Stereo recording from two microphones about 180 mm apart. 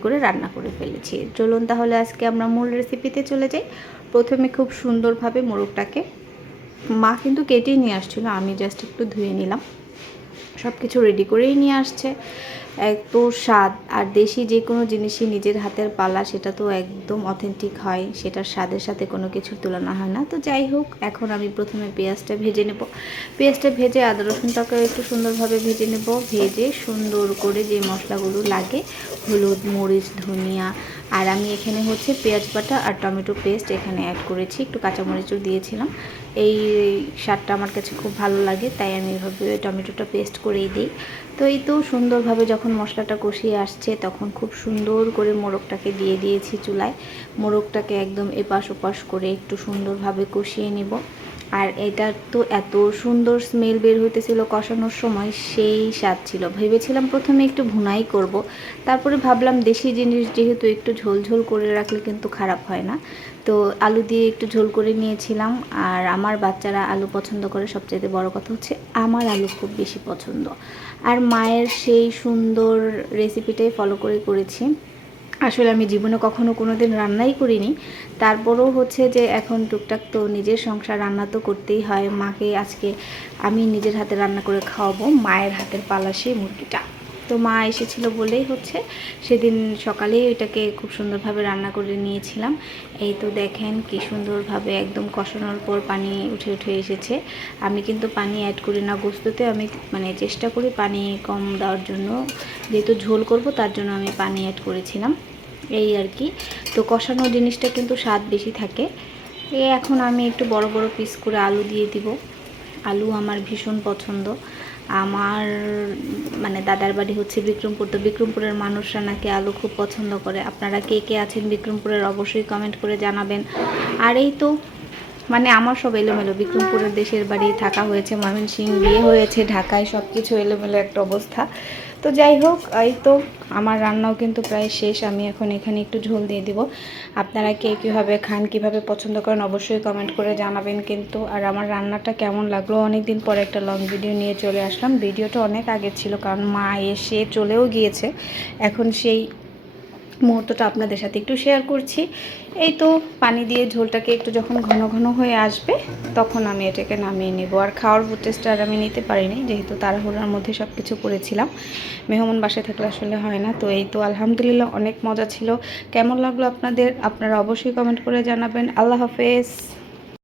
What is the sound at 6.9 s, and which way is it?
Speech, 10° left (ahead or behind).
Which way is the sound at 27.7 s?
5° left (ahead or behind).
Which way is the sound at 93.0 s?
5° right (ahead or behind).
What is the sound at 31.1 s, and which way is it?
A woman's voice, centre (ahead or behind).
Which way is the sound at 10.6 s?
Centre (ahead or behind).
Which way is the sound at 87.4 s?
Centre (ahead or behind).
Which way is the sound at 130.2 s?
Centre (ahead or behind).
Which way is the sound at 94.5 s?
5° right (ahead or behind).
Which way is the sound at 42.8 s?
5° left (ahead or behind).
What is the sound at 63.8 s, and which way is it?
Speech, centre (ahead or behind).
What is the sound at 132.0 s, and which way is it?
A woman's voice, 10° left (ahead or behind).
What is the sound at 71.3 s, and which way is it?
Speech, centre (ahead or behind).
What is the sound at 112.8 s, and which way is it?
Speech, 10° right (ahead or behind).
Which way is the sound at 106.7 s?
Centre (ahead or behind).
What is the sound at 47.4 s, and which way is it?
A woman's voice, 5° left (ahead or behind).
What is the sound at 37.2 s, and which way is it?
A woman's voice, centre (ahead or behind).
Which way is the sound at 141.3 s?
5° right (ahead or behind).